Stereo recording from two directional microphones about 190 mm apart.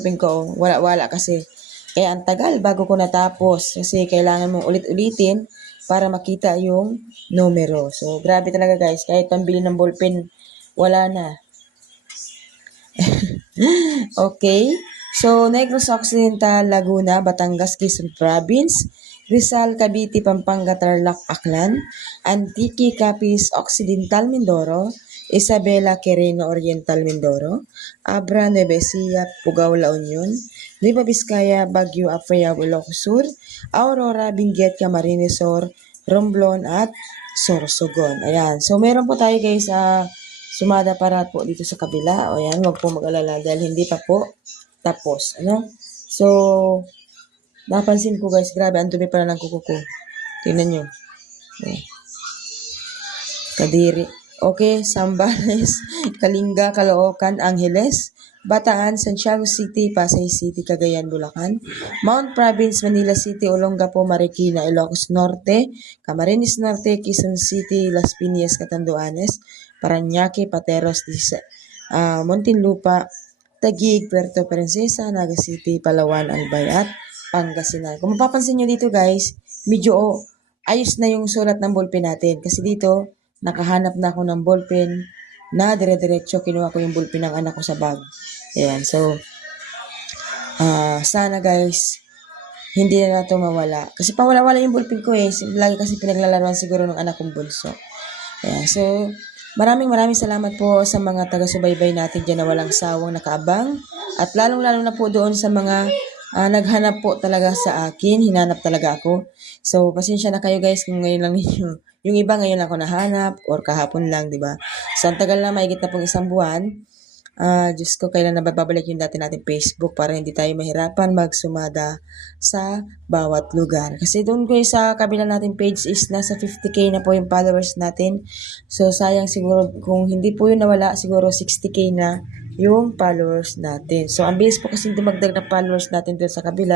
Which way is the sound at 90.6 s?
35° right (ahead or behind).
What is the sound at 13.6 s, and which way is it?
Speech, 30° right (ahead or behind).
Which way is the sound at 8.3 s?
40° right (ahead or behind).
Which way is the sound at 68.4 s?
35° right (ahead or behind).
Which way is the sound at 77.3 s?
35° right (ahead or behind).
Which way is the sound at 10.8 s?
35° right (ahead or behind).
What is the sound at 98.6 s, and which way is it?
Speech, 30° right (ahead or behind).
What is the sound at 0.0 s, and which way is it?
Speech, 35° right (ahead or behind).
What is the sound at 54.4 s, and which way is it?
Speech, 35° right (ahead or behind).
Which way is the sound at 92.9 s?
35° right (ahead or behind).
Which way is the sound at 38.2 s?
35° right (ahead or behind).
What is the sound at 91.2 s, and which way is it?
Speech, 35° right (ahead or behind).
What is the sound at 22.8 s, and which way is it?
Speech, 35° right (ahead or behind).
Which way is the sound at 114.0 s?
30° right (ahead or behind).